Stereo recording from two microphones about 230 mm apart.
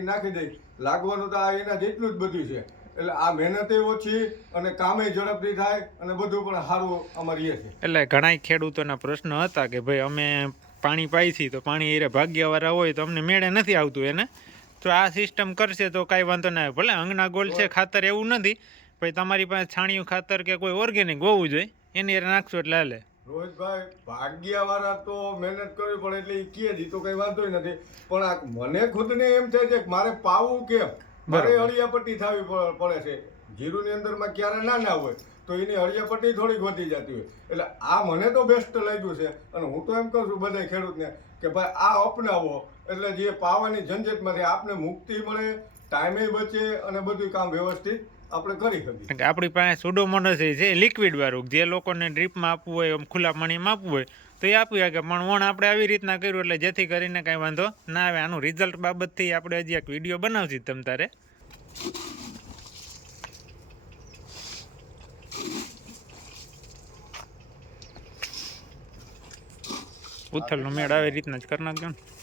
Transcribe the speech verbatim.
નાખી દઈ. લાગવાનું તો આ એના જેટલું જ બધું છે. એટલે આ મહેનત ઓછી અને કામે ઝડપથી થાય અને બધું પણ સારું અમારી છે. એટલે ઘણા ખેડૂતોના પ્રશ્ન હતા કે ભાઈ અમે પાણી પાઈથી તો પાણી એ ભાગ્યવાળા હોય તો અમને મેળે નથી આવતું એને, તો આ સિસ્ટમ કરશે તો કાંઈ વાંધો ના આવે. ભલે અંગના ગોલ્ડ છે ખાતર એવું નથી, ભાઈ તમારી પાસે છાણિયું ખાતર કે કોઈ ઓર્ગેનિક હોવું જોઈએ એની એ નાખશો એટલે હાલે. રોહિતભાઈ ભાગ્યવાળા તો મહેનત કરવી પડે એટલે એ કહે જ તો કંઈ વાંધો નથી, પણ આ મને ખુદને એમ થાય છે કે મારે પાવું કેમ, મારે હળિયાપટ્ટી થવી પડે છે. જીરુની અંદરમાં ક્યારે ના ના હોય તો એની હળિયાપટ્ટી થોડીક વધી જતી હોય. એટલે આ મને તો બેસ્ટ લાગ્યું છે અને હું તો એમ કહું છું બધા ખેડૂતને કે ભાઈ આ અપનાવો એટલે જે પાવાની ઝંઝટમાંથી આપને મુક્તિ મળે, ટાઈમે બચે અને બધું કામ વ્યવસ્થિત આપણે કરી શકીએ. આપણી પાસે સુડોમોનસ છે લિક્વિડ વાળું, જે લોકોને ડ્રીપમાં આપવું હોય, ખુલ્લા પાણીમાં આપવું હોય તો એ આપી શકે, પણ વણ આપણે આવી રીતના કર્યું એટલે જેથી કરીને કાંઈ વાંધો ના આવે. આનું રિઝલ્ટ બાબતથી આપણે હજી એક વિડીયો બનાવશે તમ તારે. ઉથલનો મેળ આવી રીતના જ કરી નાખજો ને.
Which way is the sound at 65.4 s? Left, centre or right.
Left.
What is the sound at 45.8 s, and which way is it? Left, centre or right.
A man's voice, centre.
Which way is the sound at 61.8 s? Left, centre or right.
Left.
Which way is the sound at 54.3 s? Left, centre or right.
Centre.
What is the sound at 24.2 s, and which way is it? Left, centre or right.
Speech, centre.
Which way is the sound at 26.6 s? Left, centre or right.
Left.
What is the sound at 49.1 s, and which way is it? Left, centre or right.
A man's voice, centre.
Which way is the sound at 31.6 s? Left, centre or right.
Centre.